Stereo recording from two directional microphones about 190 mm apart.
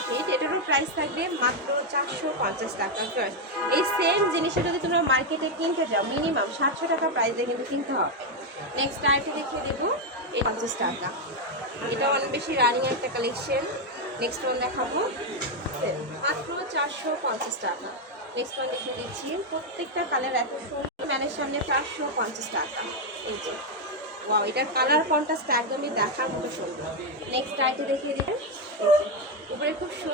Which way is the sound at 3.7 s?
60° right (ahead or behind).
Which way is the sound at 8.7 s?
90° right.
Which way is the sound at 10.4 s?
70° right (ahead or behind).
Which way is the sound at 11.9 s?
65° right (ahead or behind).